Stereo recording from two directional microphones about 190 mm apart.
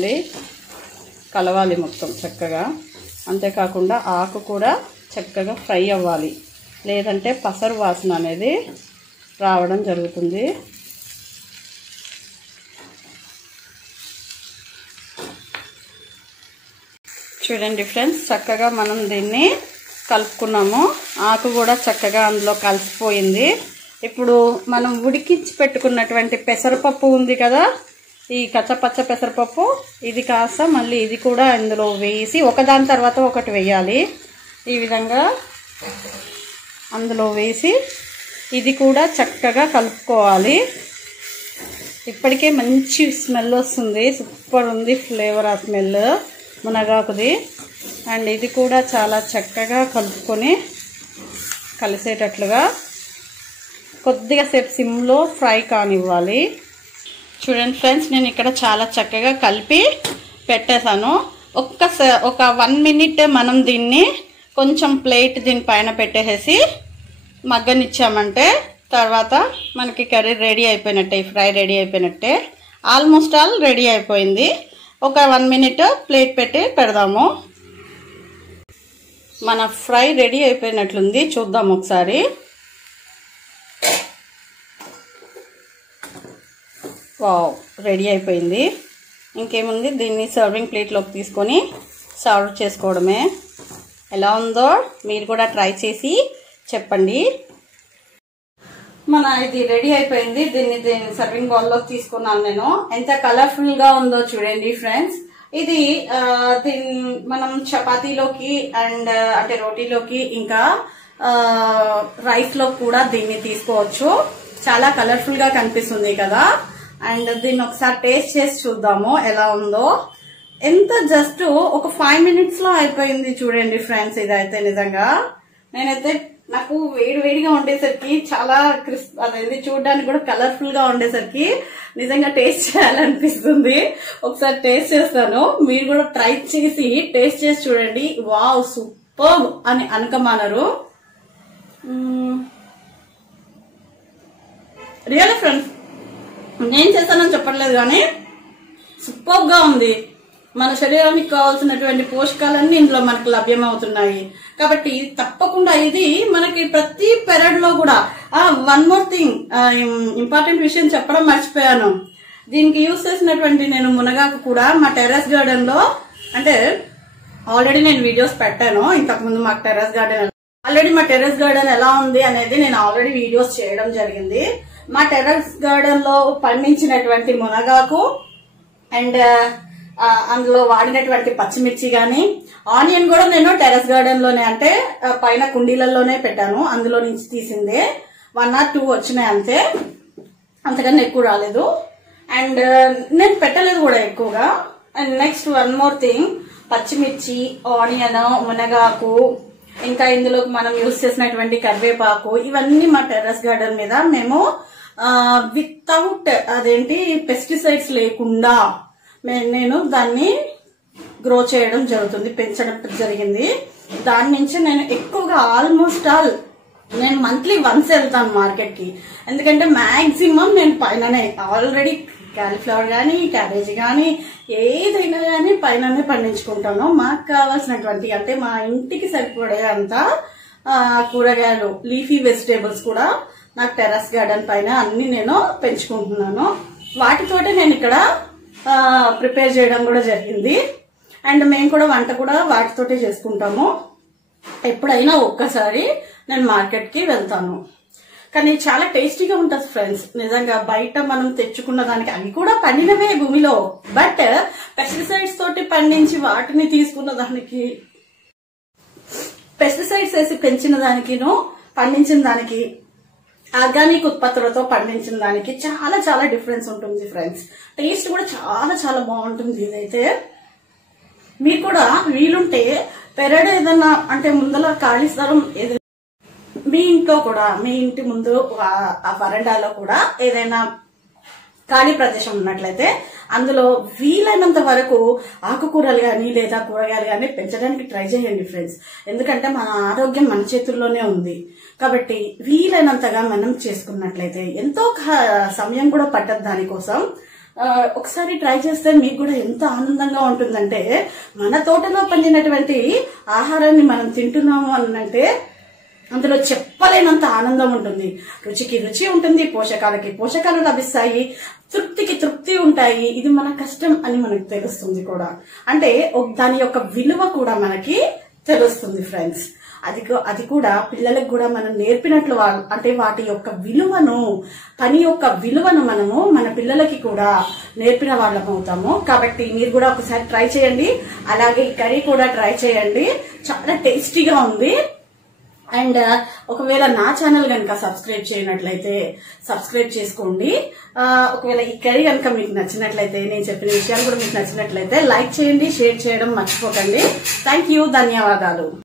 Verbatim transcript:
కలవాలి మొత్తం చక్కగా. అంతేకాకుండా ఆకు కూడా చక్కగా ఫ్రై అవ్వాలి, లేదంటే పసరు వాసన అనేది రావడం జరుగుతుంది. చూడండి ఫ్రెండ్స్, చక్కగా మనం దీన్ని కలుపుకున్నాము. ఆకు కూడా చక్కగా అందులో కలిసిపోయింది. ఇప్పుడు మనం ఉడికించి పెట్టుకున్నటువంటి పెసరపప్పు ఉంది కదా, ఈ కచ్చపచ్చ పెసరపప్పు, ఇది కాస్త మళ్ళీ ఇది కూడా ఇందులో వేసి ఒకదాని తర్వాత ఒకటి వేయాలి. ఈ విధంగా అందులో వేసి ఇది కూడా చక్కగా కలుపుకోవాలి. ఇప్పటికే మంచి స్మెల్ వస్తుంది, సూపర్ ఉంది ఫ్లేవర్ ఆ స్మెల్ మునగాకుది. అండ్ ఇది కూడా చాలా చక్కగా కలుపుకొని కలిసేటట్లుగా కొద్దిగా సేపు సిమ్లో ఫ్రై కానివ్వాలి. చూడండి ఫ్రెండ్స్, నేను ఇక్కడ చాలా చక్కగా కలిపి పెట్టేశాను. ఒక్క ఒక వన్ మినిట్ మనం దీన్ని కొంచెం ప్లేట్ దీనిపైన పెట్టేసి మగ్గనిచ్చామంటే తర్వాత మనకి కర్రీ రెడీ అయిపోయినట్టే, ఫ్రై రెడీ అయిపోయినట్టే. ఆల్మోస్ట్ ఆల్ రెడీ అయిపోయింది. ఒక వన్ మినిట్ ప్లేట్ పెట్టి పెడదాము. మన ఫ్రై రెడీ అయిపోయినట్లుంది, చూద్దాం ఒకసారి. వావ్, రెడీ అయిపోయింది. ఇంకేముంది, దీన్ని సర్వింగ్ ప్లేట్లోకి తీసుకొని సర్వ్ చేసుకోవడమే. ఎలా ఉందో మీరు కూడా ట్రై చేసి చెప్పండి. మన ఇది రెడీ అయిపోయింది. దీన్ని దీన్ని సర్వింగ్ బౌల్లోకి తీసుకున్నాను నేను. ఎంత కలర్ఫుల్ గా ఉందో చూడండి ఫ్రెండ్స్. ఇది దీన్ని మనం చపాతీలోకి అండ్ అంటే రోటీలోకి ఇంకా రైస్ లో కూడా దీన్ని తీసుకోవచ్చు. చాలా కలర్ఫుల్ గా కనిపిస్తుంది కదా. అండ్ దీన్ని ఒకసారి టేస్ట్ చేసి చూద్దాము ఎలా ఉందో. ఎంత జస్ట్ ఒక ఫైవ్ మినిట్స్ లో అయిపోయింది చూడండి ఫ్రెండ్స్. ఇదైతే నిజంగా నేనైతే నాకు వేడి వేడిగా ఉండేసరికి చాలా క్రిస్ప్ అదేంది చూడడానికి కూడా కలర్ఫుల్ గా ఉండేసరికి నిజంగా టేస్ట్ చేయాలనిపిస్తుంది. ఒకసారి టేస్ట్ చేస్తాను, మీరు కూడా ట్రై చేసి టేస్ట్ చేసి చూడండి. వావ్, సూపర్ అని అనుకమానరు. రియల్ ఫ్రెండ్స్, నేను చేస్తానని చెప్పట్లేదు కానీ సూపర్ గా ఉంది. మన శరీరానికి కావాల్సినటువంటి పోషకాలన్నీ ఇందులో మనకు లభ్యమవుతున్నాయి. కాబట్టి తప్పకుండా ఇది మనకి ప్రతి పెరడ్ లో కూడా. వన్ మోర్ థింగ్, ఇంపార్టెంట్ విషయం చెప్పడం మర్చిపోయాను. దీనికి యూజ్ చేసినటువంటి నేను మునగాకు కూడా మా టెర్రస్ గార్డెన్ లో, అంటే ఆల్రెడీ నేను వీడియోస్ పెట్టాను ఇంతకు ముందు. మాకు టెర్రస్ గార్డెన్ ఆల్రెడీ మా టెర్రస్ గార్డెన్ ఎలా ఉంది అనేది నేను ఆల్రెడీ వీడియోస్ చేయడం జరిగింది. మా టెర్రస్ గార్డెన్ లో పండించినటువంటి మునగాకు అండ్ అందులో వాడినటువంటి పచ్చిమిర్చి గాని ఆనియన్ కూడా నేను టెర్రస్ గార్డెన్ లోనే అంటే పైన కుండీలలోనే పెట్టాను, అందులో నుంచి తీసిందే. వన్ ఆర్ టూ వచ్చినాయి అంతే, అంతకన్నా ఎక్కువ రాలేదు. అండ్ నేను పెట్టలేదు కూడా ఎక్కువగా. And next one more thing, పచ్చిమిర్చి, ఆనియన్, మునగాకు, ఇంకా ఇందులో మనం యూజ్ చేసినటువంటి కరివేపాకు, ఇవన్నీ మా టెర్రస్ గార్డెన్ మీద మేము వితౌట్ అదేంటి పెస్టిసైడ్స్ లేకుండా నేను దాన్ని గ్రో చేయడం జరుగుతుంది, పెంచడం జరిగింది. దాని నుంచి నేను ఎక్కువగా ఆల్మోస్ట్ ఆల్ నేను మంత్లీ వన్స్ వెళ్తాను మార్కెట్ కి, ఎందుకంటే మాక్సిమం నేను పైననే ఆల్రెడీ కాలీఫ్లవర్ గానీ క్యాబేజీ గానీ ఏదైనా గానీ పైననే పండించుకుంటాను. మాకు కావాల్సినటువంటి అంటే మా ఇంటికి సరిపడే అంత కూరగాయలు, లీఫీ వెజిటేబుల్స్ కూడా నాకు టెర్రస్ గార్డెన్ పైన అన్ని నేను పెంచుకుంటున్నాను. వాటితోటే నేను ఇక్కడ ప్రిపేర్ చేయడం కూడా జరిగింది. అండ్ మేము కూడా వంట కూడా వాటితోటే చేసుకుంటాము. ఎప్పుడైనా ఒక్కసారి నేను మార్కెట్ కి వెళ్తాను, కానీ చాలా టేస్టీగా ఉంటుంది ఫ్రెండ్స్. నిజంగా బయట మనం తెచ్చుకున్న దానికి అవి కూడా పండినవే భూమిలో, బట్ పెస్టిసైడ్స్ తోటి పండించి వాటిని తీసుకున్న దానికి, పెస్టిసైడ్స్ వేసి పెంచిన దానికిను పండించిన దానికి, ఆర్గానిక్ ఉత్పత్తులతో పండించిన దానికి చాలా చాలా డిఫరెన్స్ ఉంటుంది ఫ్రెండ్స్. టేస్ట్ కూడా చాలా చాలా బాగుంటుంది. ఇదైతే మీరు కూడా వీలుంటే పెరడ్ ఏదన్నా అంటే ముందల ఖాళీ స్థలం ఏదైనా మీ ఇంట్లో కూడా, మీ ఇంటి ముందు ఆ వరండాలో కూడా ఏదైనా ఖాళీ ప్రదేశం ఉన్నట్లయితే అందులో వీలైనంత వరకు ఆకుకూరలు గాని లేదా కూరగాయలు గాని పెంచడానికి ట్రై చేయండి ఫ్రెండ్స్. ఎందుకంటే మన ఆరోగ్యం మన చేతుల్లోనే ఉంది కాబట్టి వీలైనంతగా మనం చేసుకున్నట్లయితే ఎంతో సమయం కూడా పట్టదు దానికోసం. ఒకసారి ట్రై చేస్తే మీకు కూడా ఎంత ఆనందంగా ఉంటుందంటే మన తోటలో పండినటువంటి ఆహారాన్ని మనం తింటున్నాము అనంటే అందులో చెప్పలేనంత ఆనందం ఉంటుంది. రుచికి రుచి ఉంటుంది, పోషకాలకి పోషకాలు లభిస్తాయి, తృప్తికి తృప్తి ఉంటాయి. ఇది మన కష్టం అని మనకు తెలుస్తుంది కూడా, అంటే దాని యొక్క విలువ కూడా మనకి తెలుస్తుంది ఫ్రెండ్స్. అది అది కూడా పిల్లలకు కూడా మనం నేర్పినట్లు, అంటే వాటి యొక్క విలువను, పని యొక్క విలువను మనము మన పిల్లలకి కూడా నేర్పిన వాళ్ళం అవుతాము. కాబట్టి మీరు కూడా ఒకసారి ట్రై చేయండి, అలాగే ఈ కర్రీ కూడా ట్రై చేయండి, చాలా టేస్టీగా ఉంది. అండ్ ఒకవేళ నా ఛానల్ కనుక సబ్స్క్రైబ్ చేయనట్లయితే సబ్స్క్రైబ్ చేసుకోండి. ఒకవేళ ఈ కర్రీ కనుక మీకు నచ్చినట్లయితే, నేను చెప్పిన విషయాలు కూడా మీకు నచ్చినట్లయితే లైక్ చేయండి, షేర్ చేయడం మర్చిపోకండి. థ్యాంక్ యూ, ధన్యవాదాలు.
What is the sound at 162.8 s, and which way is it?
A woman's voice, 15° right (ahead or behind).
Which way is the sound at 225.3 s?
20° right (ahead or behind).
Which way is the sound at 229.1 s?
15° right (ahead or behind).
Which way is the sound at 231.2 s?
20° right (ahead or behind).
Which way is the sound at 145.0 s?
15° right (ahead or behind).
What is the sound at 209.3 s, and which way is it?
A woman's voice, 20° right (ahead or behind).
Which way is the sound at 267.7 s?
10° right (ahead or behind).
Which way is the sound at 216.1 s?
15° right (ahead or behind).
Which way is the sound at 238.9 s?
15° right (ahead or behind).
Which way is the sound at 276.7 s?
15° right (ahead or behind).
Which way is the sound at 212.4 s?
15° right (ahead or behind).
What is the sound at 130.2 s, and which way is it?
A woman's voice, 10° right (ahead or behind).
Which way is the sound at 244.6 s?
15° right (ahead or behind).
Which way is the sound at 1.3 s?
Centre (ahead or behind).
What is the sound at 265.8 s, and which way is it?
A woman's voice, 15° right (ahead or behind).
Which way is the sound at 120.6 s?
15° right (ahead or behind).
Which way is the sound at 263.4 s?
10° right (ahead or behind).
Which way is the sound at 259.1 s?
15° right (ahead or behind).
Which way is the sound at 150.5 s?
20° right (ahead or behind).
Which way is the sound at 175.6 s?
15° right (ahead or behind).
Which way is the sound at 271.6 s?
15° right (ahead or behind).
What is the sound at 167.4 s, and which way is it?
A woman's voice, 15° right (ahead or behind).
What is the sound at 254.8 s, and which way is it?
A woman's voice, 15° right (ahead or behind).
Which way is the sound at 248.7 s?
15° right (ahead or behind).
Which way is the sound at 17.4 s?
Centre (ahead or behind).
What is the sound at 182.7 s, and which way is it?
A woman's voice, 20° right (ahead or behind).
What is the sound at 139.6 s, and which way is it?
A woman's voice, 20° right (ahead or behind).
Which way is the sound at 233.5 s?
20° right (ahead or behind).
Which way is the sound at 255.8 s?
15° right (ahead or behind).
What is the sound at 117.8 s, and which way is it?
A woman's voice, 15° right (ahead or behind).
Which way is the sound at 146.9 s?
20° right (ahead or behind).